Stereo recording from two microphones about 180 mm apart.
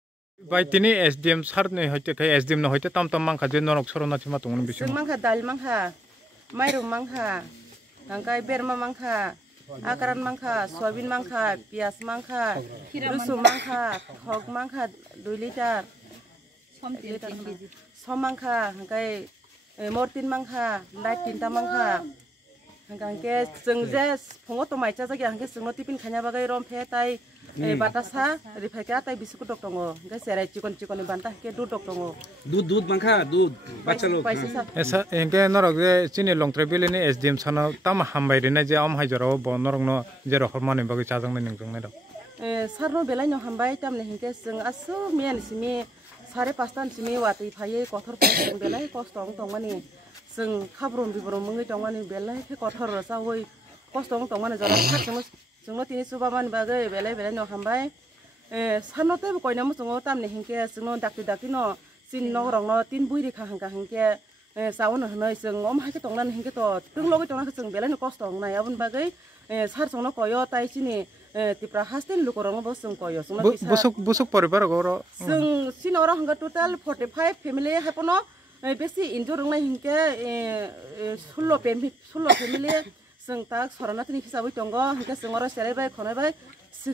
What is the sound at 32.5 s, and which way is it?
Speech, 75° left (ahead or behind).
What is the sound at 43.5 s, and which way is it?
Speech, 10° right (ahead or behind).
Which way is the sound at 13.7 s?
5° right (ahead or behind).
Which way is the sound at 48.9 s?
10° right (ahead or behind).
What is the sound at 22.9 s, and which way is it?
Speech, 10° right (ahead or behind).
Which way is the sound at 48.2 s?
55° right (ahead or behind).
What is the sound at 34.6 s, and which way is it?
Speech, 15° right (ahead or behind).